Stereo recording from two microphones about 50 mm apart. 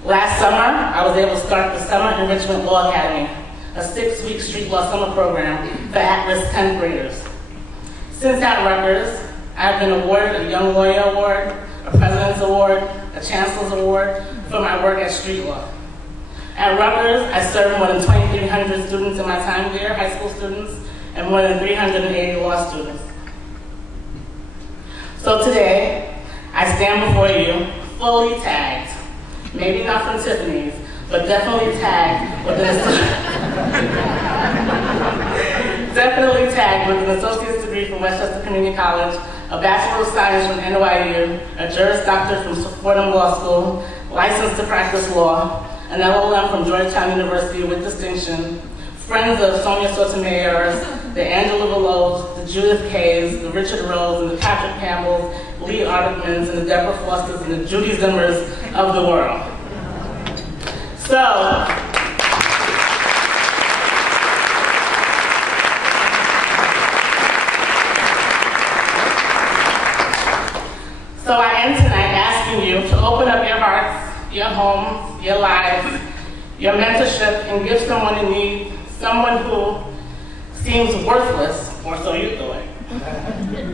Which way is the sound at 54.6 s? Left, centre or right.
Right.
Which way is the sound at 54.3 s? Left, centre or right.
Centre.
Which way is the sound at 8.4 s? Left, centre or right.
Right.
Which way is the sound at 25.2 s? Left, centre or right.
Right.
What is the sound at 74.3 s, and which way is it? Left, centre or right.
A man's voice, right.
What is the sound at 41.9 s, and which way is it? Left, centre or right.
A man's voice, right.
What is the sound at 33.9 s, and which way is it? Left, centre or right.
Chatter, right.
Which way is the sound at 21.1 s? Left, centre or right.
Right.